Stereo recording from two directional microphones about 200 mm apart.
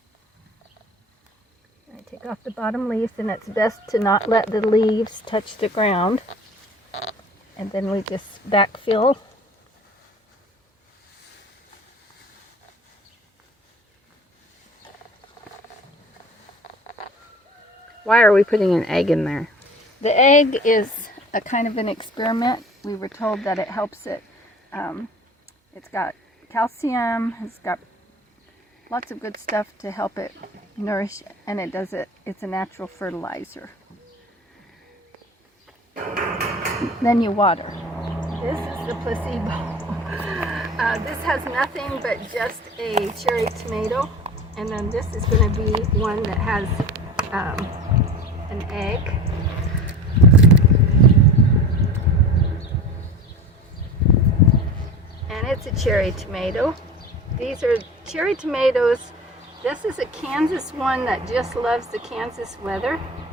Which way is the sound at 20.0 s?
35° left (ahead or behind).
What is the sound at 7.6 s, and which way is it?
Speech, 20° left (ahead or behind).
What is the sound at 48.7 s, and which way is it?
Speech, 5° right (ahead or behind).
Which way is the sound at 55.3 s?
Centre (ahead or behind).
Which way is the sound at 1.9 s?
5° right (ahead or behind).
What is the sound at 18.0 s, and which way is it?
Speech, 5° left (ahead or behind).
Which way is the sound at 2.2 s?
5° left (ahead or behind).